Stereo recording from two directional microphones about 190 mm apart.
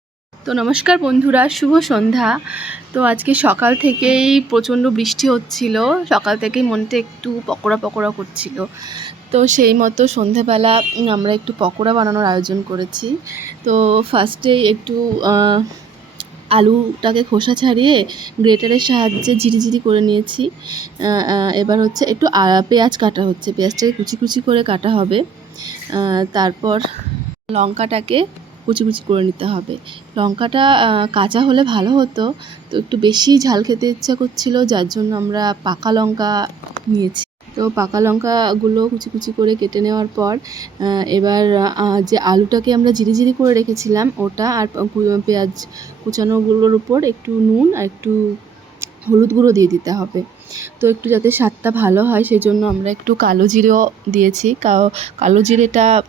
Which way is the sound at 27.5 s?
35° right (ahead or behind).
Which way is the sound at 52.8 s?
50° right (ahead or behind).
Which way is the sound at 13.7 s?
35° right (ahead or behind).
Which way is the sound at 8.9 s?
25° right (ahead or behind).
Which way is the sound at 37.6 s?
15° right (ahead or behind).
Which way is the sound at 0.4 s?
Centre (ahead or behind).